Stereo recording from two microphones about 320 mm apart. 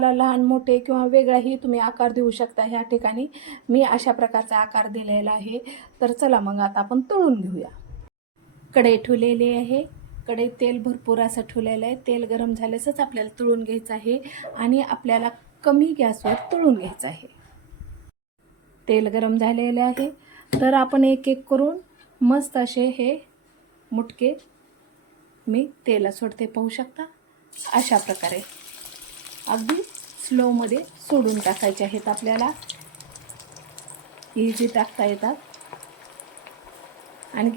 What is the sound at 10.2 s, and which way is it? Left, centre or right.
A woman's voice, centre.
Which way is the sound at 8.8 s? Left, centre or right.
Centre.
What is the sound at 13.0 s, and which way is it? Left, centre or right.
A woman's voice, right.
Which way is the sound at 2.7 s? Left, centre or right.
Centre.